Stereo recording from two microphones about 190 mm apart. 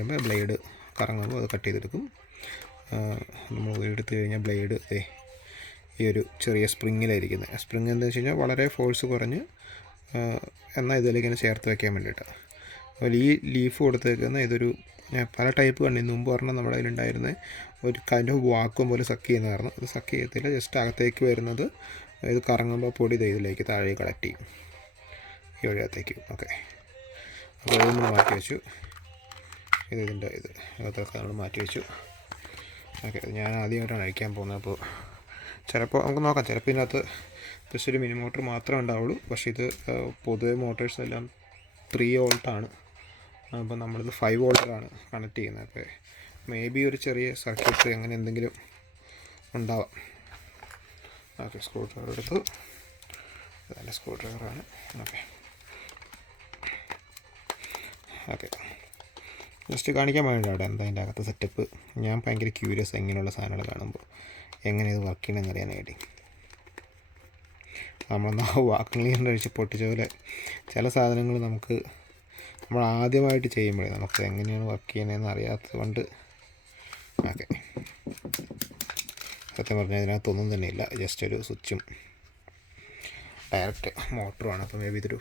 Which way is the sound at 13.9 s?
55° left (ahead or behind).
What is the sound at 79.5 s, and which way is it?
Speech, 40° left (ahead or behind).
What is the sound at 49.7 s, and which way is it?
Speech, 50° left (ahead or behind).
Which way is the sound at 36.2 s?
40° left (ahead or behind).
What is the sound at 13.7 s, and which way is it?
Speech, 45° left (ahead or behind).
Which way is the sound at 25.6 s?
35° left (ahead or behind).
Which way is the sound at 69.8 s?
55° left (ahead or behind).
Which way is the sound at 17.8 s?
40° left (ahead or behind).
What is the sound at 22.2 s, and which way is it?
Speech, 55° left (ahead or behind).